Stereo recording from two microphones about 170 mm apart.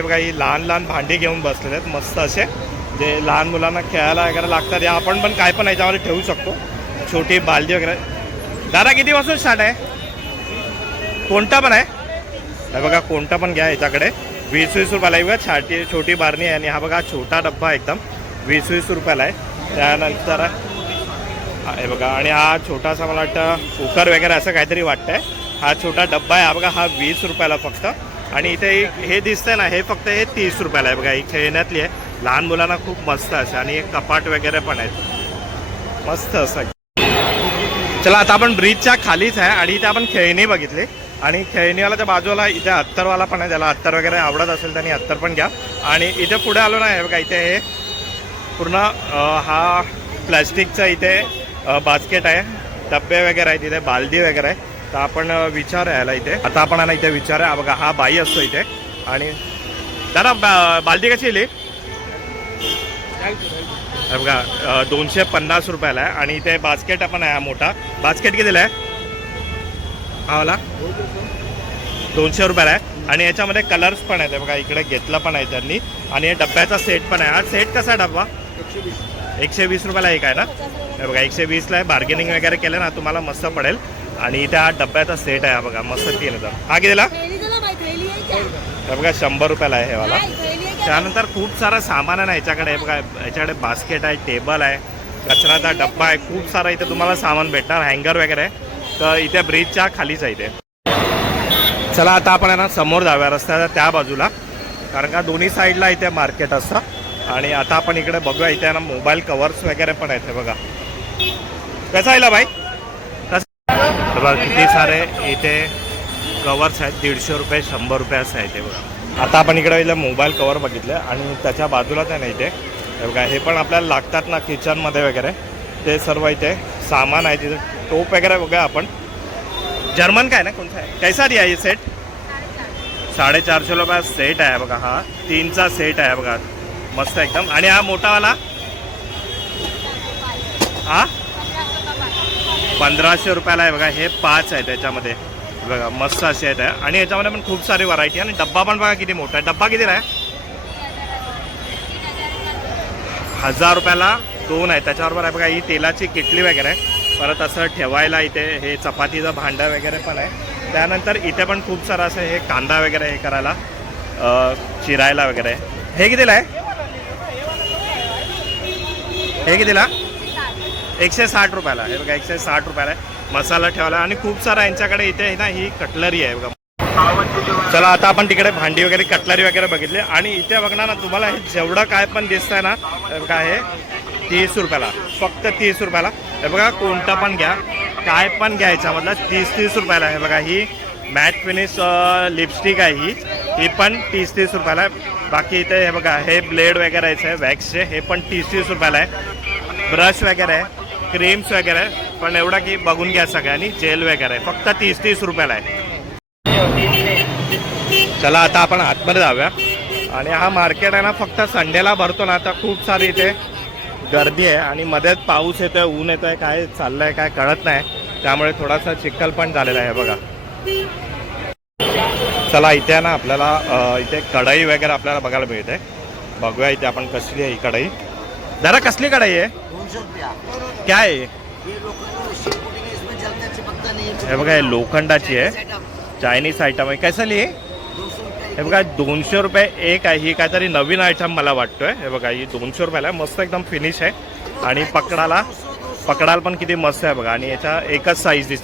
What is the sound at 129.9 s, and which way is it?
A man's voice, centre (ahead or behind).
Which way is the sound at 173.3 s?
5° left (ahead or behind).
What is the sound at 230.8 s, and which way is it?
Speech, centre (ahead or behind).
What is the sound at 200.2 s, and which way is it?
A man's voice, 15° right (ahead or behind).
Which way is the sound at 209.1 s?
Centre (ahead or behind).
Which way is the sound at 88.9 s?
Centre (ahead or behind).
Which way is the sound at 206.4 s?
10° left (ahead or behind).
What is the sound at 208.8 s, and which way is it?
A man's voice, 15° left (ahead or behind).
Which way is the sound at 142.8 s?
10° right (ahead or behind).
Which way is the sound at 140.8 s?
5° right (ahead or behind).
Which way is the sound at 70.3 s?
15° left (ahead or behind).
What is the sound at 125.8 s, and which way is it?
A man's voice, 10° right (ahead or behind).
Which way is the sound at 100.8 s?
10° left (ahead or behind).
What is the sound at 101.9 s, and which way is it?
A man's voice, 15° left (ahead or behind).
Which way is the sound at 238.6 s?
10° right (ahead or behind).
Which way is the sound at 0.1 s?
Centre (ahead or behind).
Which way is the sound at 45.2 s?
5° right (ahead or behind).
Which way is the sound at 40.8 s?
15° right (ahead or behind).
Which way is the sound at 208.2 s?
5° left (ahead or behind).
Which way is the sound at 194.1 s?
15° right (ahead or behind).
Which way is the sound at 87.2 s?
75° right (ahead or behind).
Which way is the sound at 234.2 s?
Centre (ahead or behind).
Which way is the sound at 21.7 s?
Centre (ahead or behind).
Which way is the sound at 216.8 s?
20° right (ahead or behind).